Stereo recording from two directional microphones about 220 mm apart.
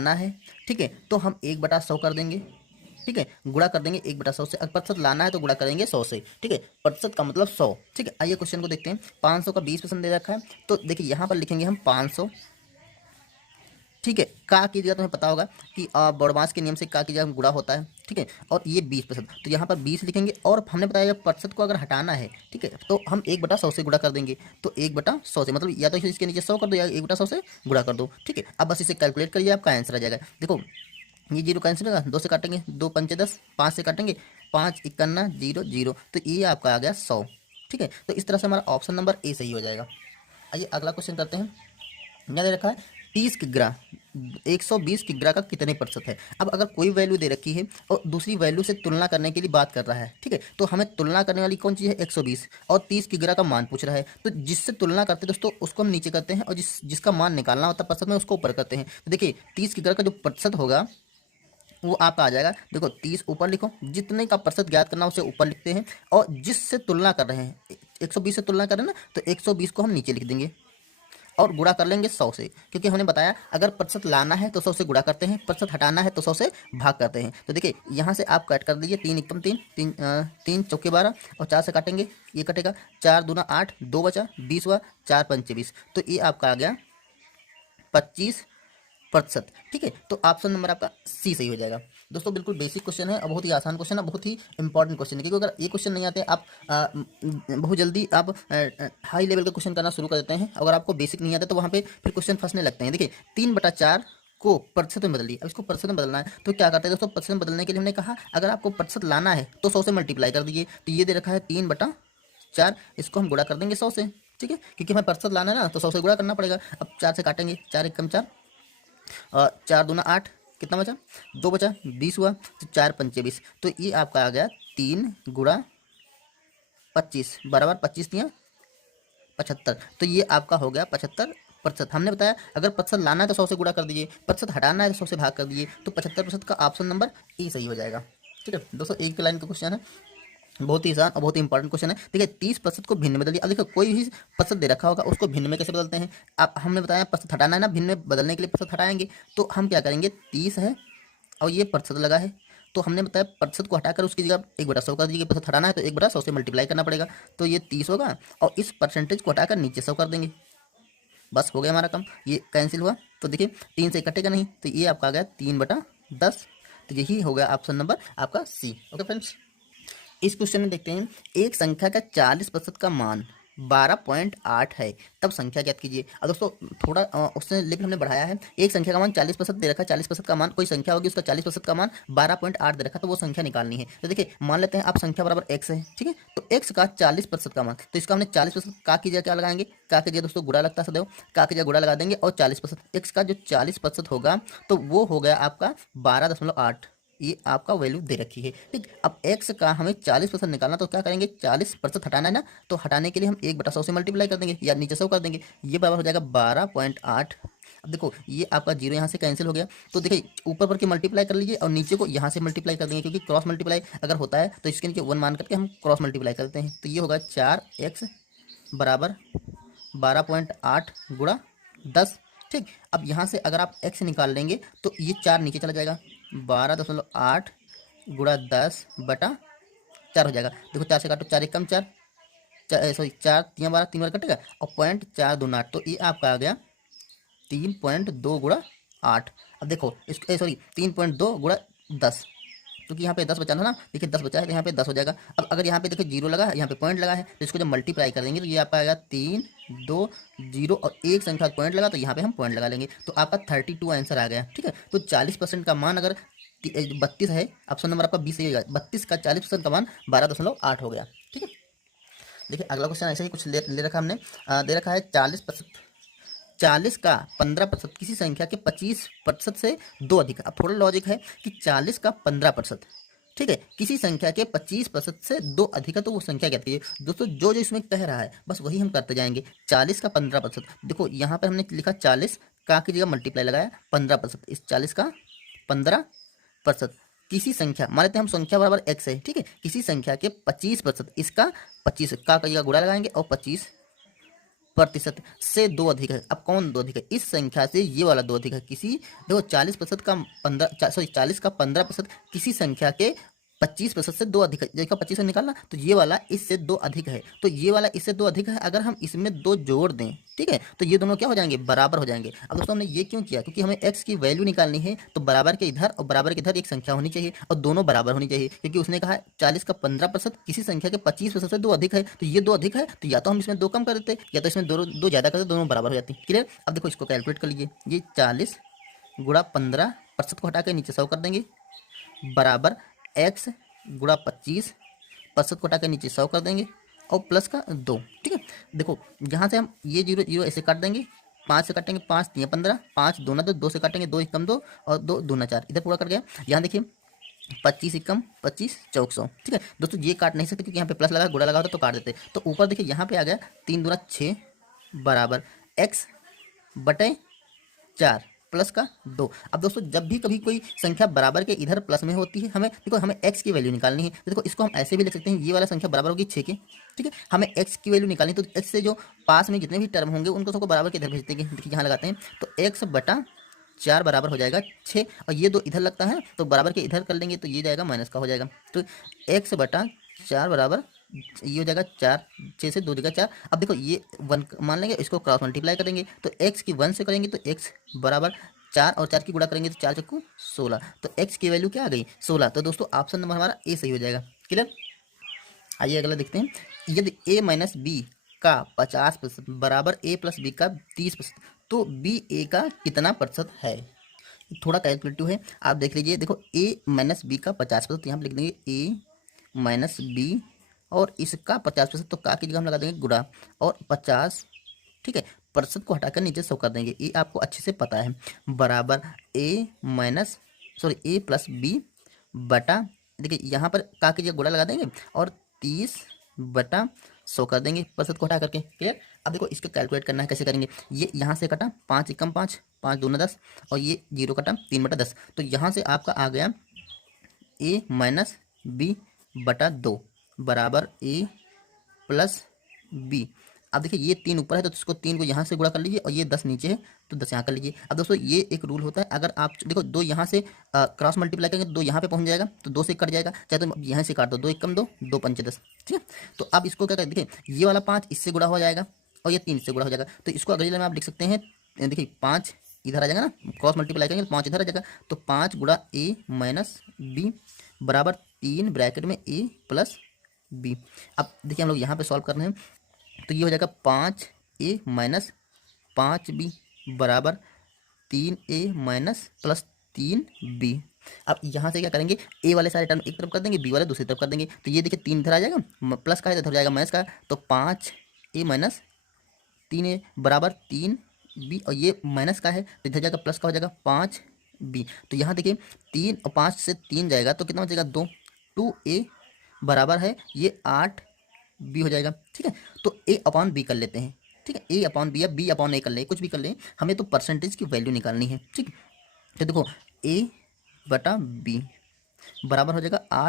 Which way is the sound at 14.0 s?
40° left (ahead or behind).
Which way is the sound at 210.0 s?
40° left (ahead or behind).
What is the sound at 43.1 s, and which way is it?
Speech, 35° left (ahead or behind).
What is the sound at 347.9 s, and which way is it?
Speech, 40° left (ahead or behind).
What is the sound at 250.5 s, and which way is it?
Speech, 45° left (ahead or behind).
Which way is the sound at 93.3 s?
20° left (ahead or behind).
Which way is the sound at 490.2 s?
45° left (ahead or behind).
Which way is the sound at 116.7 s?
40° left (ahead or behind).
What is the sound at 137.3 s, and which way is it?
Speech, 25° left (ahead or behind).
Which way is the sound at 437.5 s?
40° left (ahead or behind).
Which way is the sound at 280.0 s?
40° left (ahead or behind).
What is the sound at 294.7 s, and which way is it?
Speech, 40° left (ahead or behind).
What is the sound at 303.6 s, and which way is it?
Speech, 45° left (ahead or behind).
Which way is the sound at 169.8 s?
20° left (ahead or behind).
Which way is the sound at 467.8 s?
40° left (ahead or behind).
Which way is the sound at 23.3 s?
35° left (ahead or behind).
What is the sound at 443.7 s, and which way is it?
Speech, 40° left (ahead or behind).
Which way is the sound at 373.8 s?
40° left (ahead or behind).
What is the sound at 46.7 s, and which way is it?
Speech, 40° left (ahead or behind).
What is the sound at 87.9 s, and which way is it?
Speech, 40° left (ahead or behind).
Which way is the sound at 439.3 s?
40° left (ahead or behind).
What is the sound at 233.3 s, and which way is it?
Speech, 40° left (ahead or behind).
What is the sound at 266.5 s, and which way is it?
Speech, 40° left (ahead or behind).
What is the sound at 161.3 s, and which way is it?
Speech, 40° left (ahead or behind).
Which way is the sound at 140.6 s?
30° left (ahead or behind).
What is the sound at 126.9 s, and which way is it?
Speech, 40° left (ahead or behind).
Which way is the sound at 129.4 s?
40° left (ahead or behind).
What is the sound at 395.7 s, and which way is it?
Speech, 35° left (ahead or behind).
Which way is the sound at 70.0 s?
40° left (ahead or behind).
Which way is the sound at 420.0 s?
40° left (ahead or behind).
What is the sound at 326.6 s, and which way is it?
Speech, 45° left (ahead or behind).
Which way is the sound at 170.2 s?
35° left (ahead or behind).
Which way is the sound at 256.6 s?
40° left (ahead or behind).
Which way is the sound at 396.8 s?
40° left (ahead or behind).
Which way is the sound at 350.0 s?
40° left (ahead or behind).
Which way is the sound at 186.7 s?
40° left (ahead or behind).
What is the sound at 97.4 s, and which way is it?
Speech, 40° left (ahead or behind).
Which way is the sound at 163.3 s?
40° left (ahead or behind).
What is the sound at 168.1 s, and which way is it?
Speech, 25° left (ahead or behind).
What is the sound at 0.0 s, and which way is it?
Speech, 40° left (ahead or behind).